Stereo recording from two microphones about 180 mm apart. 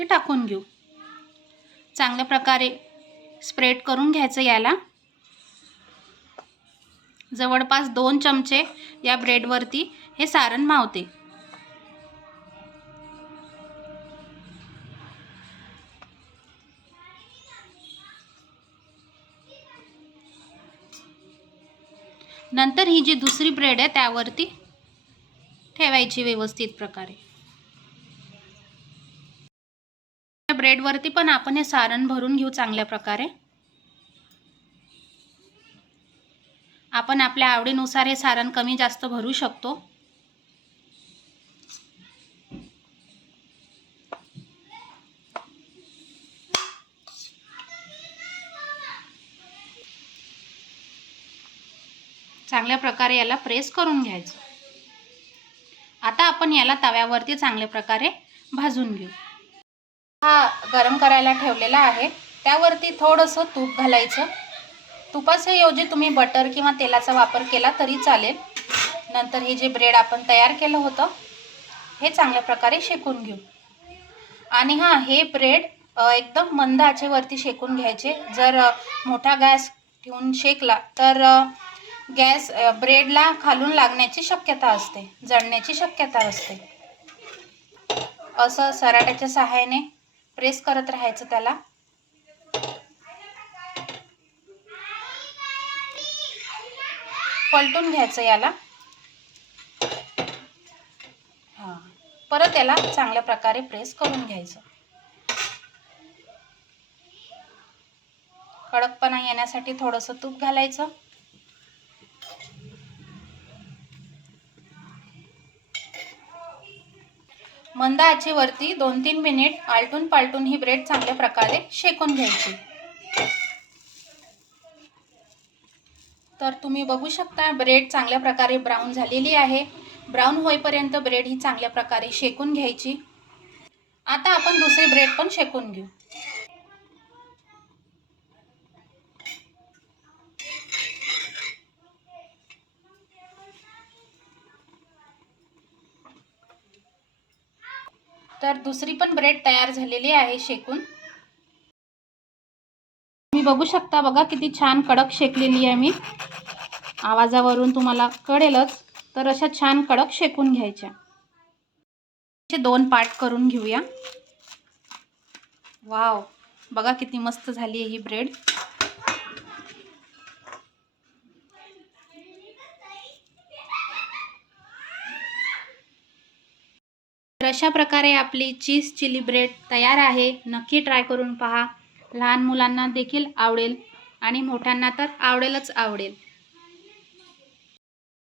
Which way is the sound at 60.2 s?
20° right (ahead or behind).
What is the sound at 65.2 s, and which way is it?
A woman's voice, 20° right (ahead or behind).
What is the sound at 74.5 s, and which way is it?
A woman's voice, 20° right (ahead or behind).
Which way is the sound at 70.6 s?
20° right (ahead or behind).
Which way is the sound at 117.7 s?
15° right (ahead or behind).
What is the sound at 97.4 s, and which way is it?
A woman's voice, 15° right (ahead or behind).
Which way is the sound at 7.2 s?
Centre (ahead or behind).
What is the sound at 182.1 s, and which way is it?
A woman's voice, 20° left (ahead or behind).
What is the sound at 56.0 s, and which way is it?
A woman's voice, centre (ahead or behind).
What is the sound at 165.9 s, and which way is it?
Speech, centre (ahead or behind).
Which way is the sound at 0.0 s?
Centre (ahead or behind).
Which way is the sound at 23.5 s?
Centre (ahead or behind).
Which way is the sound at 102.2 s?
20° right (ahead or behind).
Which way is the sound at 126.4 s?
15° right (ahead or behind).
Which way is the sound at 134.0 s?
20° right (ahead or behind).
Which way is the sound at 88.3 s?
20° right (ahead or behind).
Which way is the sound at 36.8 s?
Centre (ahead or behind).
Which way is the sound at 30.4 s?
Centre (ahead or behind).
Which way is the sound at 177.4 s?
Centre (ahead or behind).